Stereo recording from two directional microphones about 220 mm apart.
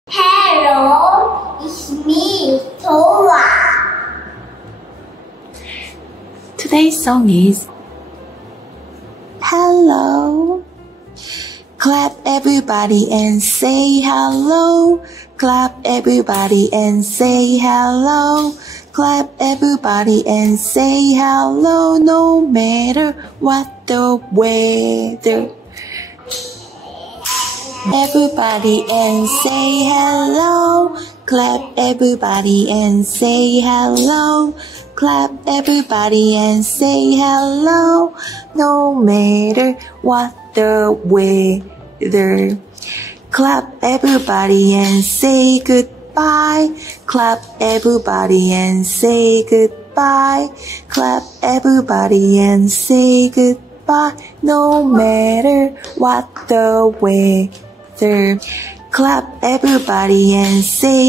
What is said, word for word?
Hello, it's me, Tora. Today's song is Hello. Clap everybody and say hello. Clap everybody and say hello. Clap everybody and say hello, no matter what the weather. Everybody and say hello. Clap everybody and say hello. Clap everybody and say hello, no matter what the weather. Clap everybody and say goodbye. Clap everybody and say goodbye. Clap everybody and say goodbye, no matter what the weather. Clap everybody and say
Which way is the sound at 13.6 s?
15° right (ahead or behind).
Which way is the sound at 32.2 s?
20° right (ahead or behind).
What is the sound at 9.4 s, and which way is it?
A child's voice, 15° right (ahead or behind).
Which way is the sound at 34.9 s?
20° right (ahead or behind).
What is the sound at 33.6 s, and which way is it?
Music, 20° right (ahead or behind).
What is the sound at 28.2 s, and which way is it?
Music, 20° right (ahead or behind).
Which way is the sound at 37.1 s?
15° right (ahead or behind).